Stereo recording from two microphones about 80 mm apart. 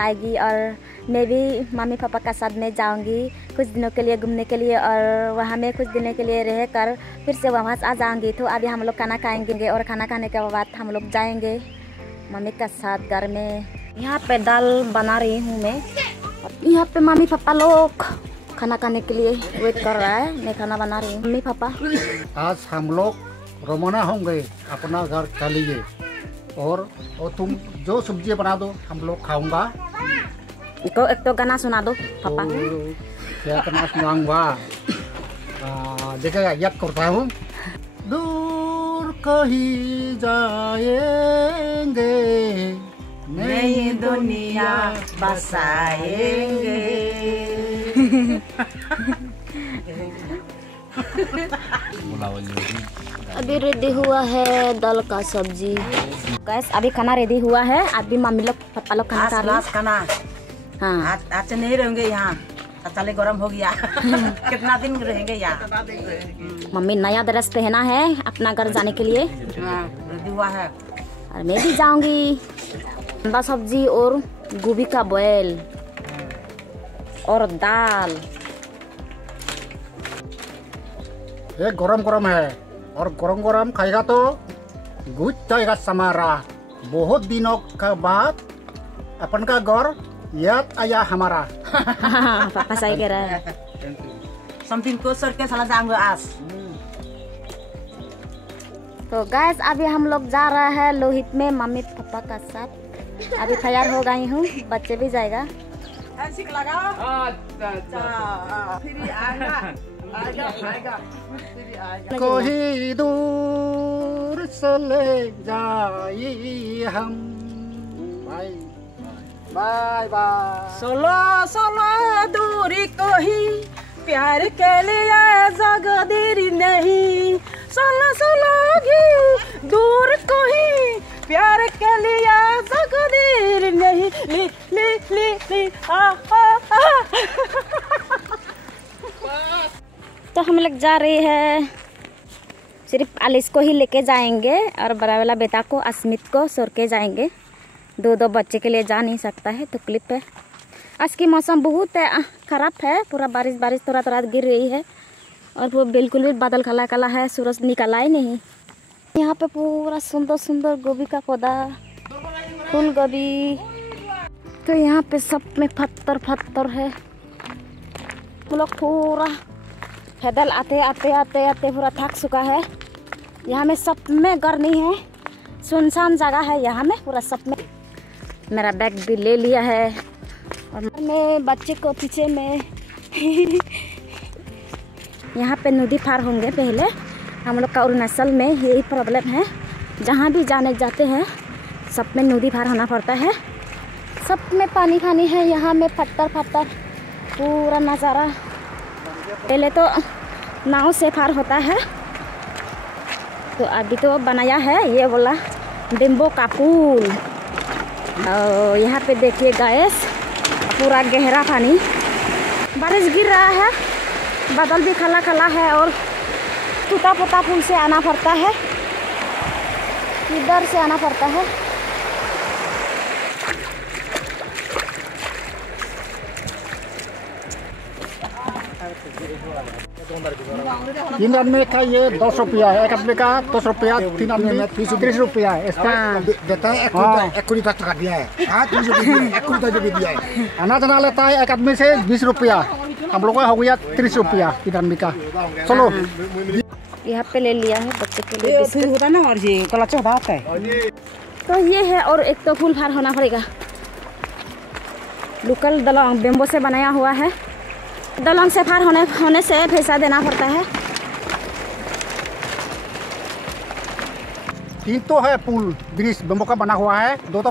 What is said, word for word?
आएगी और मैं भी मम्मी पापा का साथ में जाऊंगी कुछ दिनों के लिए घूमने के लिए और वहाँ में कुछ दिनों के लिए रह कर फिर से वहाँ से आ जाऊंगी। तो अभी हम लोग खाना खाएंगे और खाना खाने के बाद हम लोग जाएंगे मम्मी का साथ घर में। यहाँ पे दाल बना रही हूँ मैं और यहाँ पे मम्मी पापा लोग खाना खाने के लिए वेट कर रहा है। मैं खाना बना रही हूँ। मम्मी पापा आज हम लोग रवाना होंगे अपना घर के लिए और, और तुम जो सब्जी बना दो हम लोग खाऊंगा। तो एक तो गाना सुना दो पापा। तो क्या गाना सुनाऊंगा? देखिए याद करता हूँ। दूर कहीं जाएंगे नई दुनिया बसाएंगे। अभी रेडी हुआ है दाल का सब्जी। गैस अभी खाना रेडी हुआ है। अभी मम्मी लोग पापा लोग खाना खा रहे हैं। खाना हाँ आज, आज नहीं रहेंगे यहाँ। चले गरम हो गया। कितना दिन रहेंगे यहाँ? मम्मी नया ड्रेस पहना है अपना घर जाने के लिए। रेडी हुआ है और मैं भी जाऊंगी। अंडा सब्जी और गोभी का बॉयल और दाल। ये गरम गरम है और गरम गरम खाएगा तो घुस जाएगा समारा। बहुत दिनों के बाद अपन का घर याद आया हमारा। पापा सही कह रहा है। समथिंग को सर के साला जाऊंगा आज। तो गाइस अभी हम लोग जा रहा है लोहित में मम्मी पापा का साथ। अभी तैयार हो गई हूँ, बच्चे भी जाएगा। कोई दूर से ले जाए हम। Bye bye bye. Solo solo दूरी को ही प्यार के लिए जगह देरी नहीं। सोलो सोलो की दूर को ही प्यार के लिए जगह देरी नहीं। ले ले ले ले आ आ आ। तो हम लोग जा रहे हैं। सिर्फ आलिस को ही लेके जाएंगे और बड़ा वाला बेटा को अस्मित को छोड़ के जाएंगे। दो दो बच्चे के लिए जा नहीं सकता है तो क्लिप है। आज की मौसम बहुत ख़राब है। पूरा बारिश बारिश थोड़ा थोड़ा गिर रही है और वो बिल्कुल भी बादल काला काला है। सूरज निकला ही नहीं। यहाँ पे पूरा सुंदर सुंदर गोभी का पौधा, फूल गोभी। तो यहाँ पे सब में पत्थर पत्थर है। हम लोग पूरा पैदल आते आते आते आते पूरा थक चुका है। यहाँ में सब में घर नहीं है, सुनसान जगह है यहाँ में पूरा सब में। मेरा बैग भी ले लिया है और मैं बच्चे को पीछे में। यहाँ पे नदी पार होंगे पहले। हम लोग का अरुणाचल में यही प्रॉब्लम है। जहाँ भी जाने जाते हैं सब में नदी पार होना पड़ता है। सब में पानी पानी है। यहाँ में पत्थर पत्थर पूरा नज़ारा। पहले तो नाव से पार होता है तो अभी तो बनाया है ये बोला बेम्बो का पुल। और यहाँ पे देखिए गाइस पूरा गहरा पानी। बारिश गिर रहा है, बादल भी काला काला है और टूटा फूटा पुल से आना पड़ता है। इधर से आना पड़ता है। तीन आदमी का ये दस रुपया है, एक आदमी का दस रुपया, तीन आदमी तीस रुपया है। इसका देता है एक कुड़ी तक का दिया है। एक कुड़ी तक भी दिया है। खाना जना लेता है एक आदमी से बीस रुपया। हम लोग का हो गया तीस रुपया तीन आदमी का। चलो यहाँ पे ले लिया है बच्चे के लिए बिस्कुट होता ना और ये कलाचा होता है। तो ये है और एक तो फूल फार होना पड़ेगा। लोकल दलंग बेम्बो से बनाया हुआ है। दलंग से फार होने होने से पैसा देना पड़ता है। तीन तो है पुल ब्रिज बेम्बो का बना हुआ है। दो तो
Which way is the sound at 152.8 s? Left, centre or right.
Left.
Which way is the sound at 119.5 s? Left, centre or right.
Left.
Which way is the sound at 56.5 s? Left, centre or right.
Centre.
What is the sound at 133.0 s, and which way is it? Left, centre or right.
Music, centre.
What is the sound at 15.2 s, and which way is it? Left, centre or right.
Speech, left.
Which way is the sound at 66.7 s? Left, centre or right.
Left.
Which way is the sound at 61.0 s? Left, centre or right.
Right.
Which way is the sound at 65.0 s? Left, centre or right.
Right.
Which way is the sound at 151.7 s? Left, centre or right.
Left.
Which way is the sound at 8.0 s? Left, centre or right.
Left.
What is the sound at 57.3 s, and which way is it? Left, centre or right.
Speech, left.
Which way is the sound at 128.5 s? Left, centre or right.
Centre.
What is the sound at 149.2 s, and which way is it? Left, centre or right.
Speech, left.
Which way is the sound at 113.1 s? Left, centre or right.
Centre.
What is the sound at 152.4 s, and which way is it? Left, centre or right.
Speech, left.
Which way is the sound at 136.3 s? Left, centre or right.
Centre.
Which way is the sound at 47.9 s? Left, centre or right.
Left.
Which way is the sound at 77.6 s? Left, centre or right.
Left.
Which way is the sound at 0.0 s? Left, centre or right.
Left.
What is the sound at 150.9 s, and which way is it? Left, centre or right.
Speech, left.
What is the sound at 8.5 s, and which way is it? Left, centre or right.
Speech, left.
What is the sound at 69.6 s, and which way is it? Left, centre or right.
Speech, right.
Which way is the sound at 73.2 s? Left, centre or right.
Left.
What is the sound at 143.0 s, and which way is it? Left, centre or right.
A woman's voice, left.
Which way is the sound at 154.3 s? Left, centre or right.
Left.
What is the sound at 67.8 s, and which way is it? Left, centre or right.
A woman's voice, left.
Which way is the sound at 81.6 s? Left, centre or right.
Centre.